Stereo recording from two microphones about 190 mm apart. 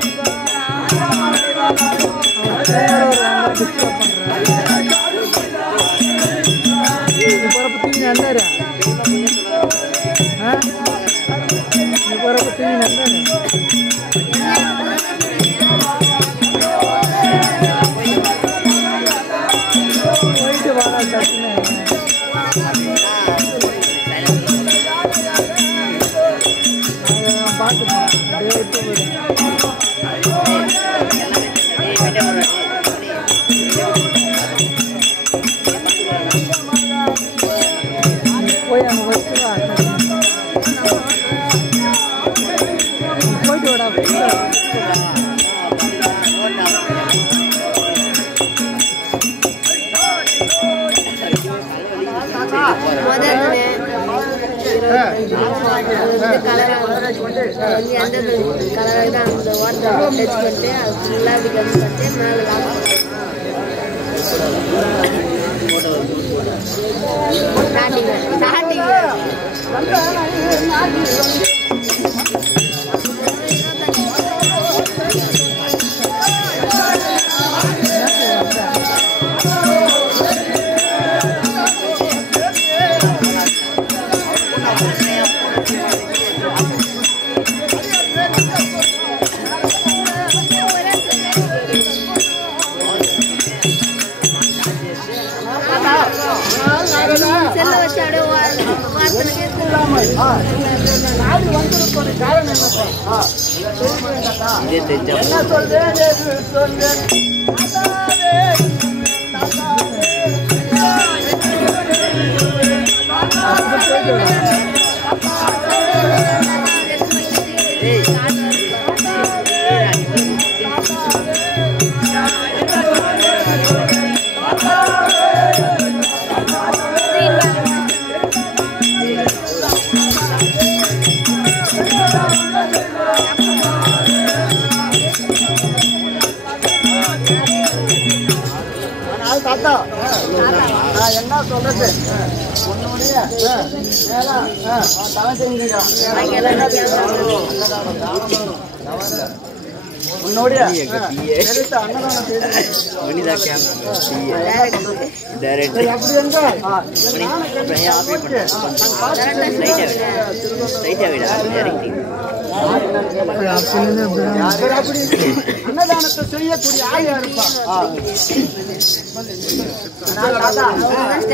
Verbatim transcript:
ಅನ್ನದಾನத்தை செய்யக்கூடிய ஆள் யாருப்பா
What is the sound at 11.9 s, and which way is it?
Music, 10° left (ahead or behind).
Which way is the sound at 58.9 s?
55° left (ahead or behind).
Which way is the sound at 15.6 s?
10° left (ahead or behind).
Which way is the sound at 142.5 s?
15° right (ahead or behind).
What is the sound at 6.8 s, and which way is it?
Music, 5° right (ahead or behind).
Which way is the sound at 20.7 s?
5° right (ahead or behind).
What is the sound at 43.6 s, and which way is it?
Speech, 5° left (ahead or behind).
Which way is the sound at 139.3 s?
10° left (ahead or behind).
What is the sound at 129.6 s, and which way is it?
Music, 10° left (ahead or behind).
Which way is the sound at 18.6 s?
5° left (ahead or behind).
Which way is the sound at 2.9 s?
10° left (ahead or behind).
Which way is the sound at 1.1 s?
Centre (ahead or behind).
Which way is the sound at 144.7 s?
Centre (ahead or behind).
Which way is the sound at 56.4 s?
55° left (ahead or behind).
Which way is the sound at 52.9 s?
50° left (ahead or behind).